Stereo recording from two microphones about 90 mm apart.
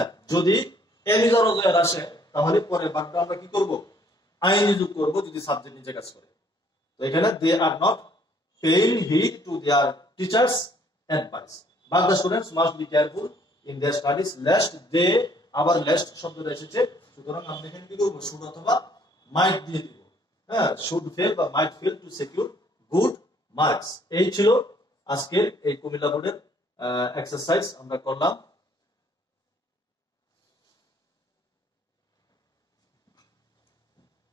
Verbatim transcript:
যদি এনি জরজয়াত আসে তাহলে পরের ভার্বটা আমরা কি করব আইনি যোগ করব যদি সাবজেক্ট নিজে কাজ করে তো এখানে দে are not paying হিড two there teachers advice but the students must be careful in there studies least দে আবার লেস্ট শব্দটা এসেছে সুতরাং আমরা এখানে কি করব শুড অথবা মাইট দিয়ে দিব হ্যাঁ শুড ফেল বা মাইট fail to secure good marks এই ছিল আজকের এই কুমিল্লা বোর্ডের এক্সারসাইজ আমরা করলাম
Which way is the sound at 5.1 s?
40° left (ahead or behind).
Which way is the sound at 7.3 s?
50° left (ahead or behind).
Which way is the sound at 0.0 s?
50° left (ahead or behind).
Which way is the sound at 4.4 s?
60° left (ahead or behind).